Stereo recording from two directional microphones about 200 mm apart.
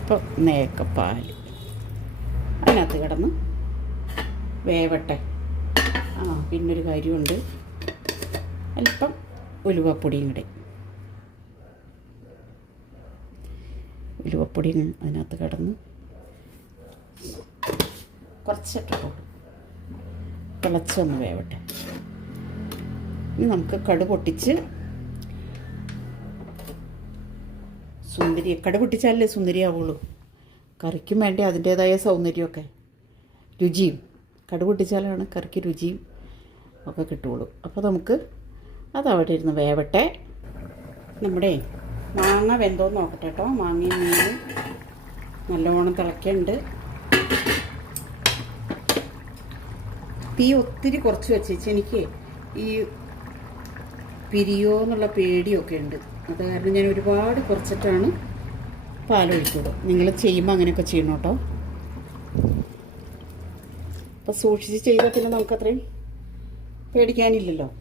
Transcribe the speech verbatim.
അപ്പോൾ നേക്കപ്പാൽ അതിനകത്ത് കിടന്ന് വേവട്ടെ. ആ പിന്നൊരു കാര്യമുണ്ട്, അല്പം ഉലുവപ്പൊടിയും കൂടെ. ഉലുവപ്പൊടിയും അതിനകത്ത് കിടന്ന് കുറച്ചിട്ടിട്ട് തിളച്ചൊന്ന് വേവട്ടെ. ഇനി നമുക്ക് കടുക് പൊട്ടിച്ച് സുന്ദരി കടുക് പൊട്ടിച്ചാലല്ലേ സുന്ദരിയാവുള്ളൂ. കറിക്കും വേണ്ടി അതിൻ്റേതായ സൗന്ദര്യമൊക്കെ രുചിയും കടുക് പൊട്ടിച്ചാലാണ് കറിക്ക് രുചിയും ഒക്കെ കിട്ടുള്ളൂ. അപ്പോൾ നമുക്ക് അതവിടെ ഇരുന്ന് വേവട്ടെ. നമ്മുടെ മാങ്ങ വെന്തോന്ന് നോക്കട്ടെ കേട്ടോ. മാങ്ങയും മീനും നല്ലോണം തിളയ്ക്കുന്നുണ്ട്. തീ ഒത്തിരി കുറച്ച് വെച്ചേച്ച് എനിക്ക് ഈ പിരിയോ എന്നുള്ള പേടിയൊക്കെ ഉണ്ട്. അത് കാരണം ഞാൻ ഒരുപാട് കുറച്ചിട്ടാണ് പാലൊഴിക്കുള്ളൂ. നിങ്ങൾ ചെയ്യുമ്പോൾ അങ്ങനെയൊക്കെ ചെയ്യണം കേട്ടോ. അപ്പോൾ സൂക്ഷിച്ച് ചെയ്താൽ പിന്നെ നമുക്കത്രയും പേടിക്കാനില്ലല്ലോ.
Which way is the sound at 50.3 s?
50° right (ahead or behind).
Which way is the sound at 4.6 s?
50° right (ahead or behind).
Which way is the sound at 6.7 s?
50° right (ahead or behind).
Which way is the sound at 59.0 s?
55° right (ahead or behind).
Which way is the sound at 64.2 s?
40° right (ahead or behind).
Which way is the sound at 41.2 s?
40° right (ahead or behind).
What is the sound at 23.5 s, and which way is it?
Speech, 40° right (ahead or behind).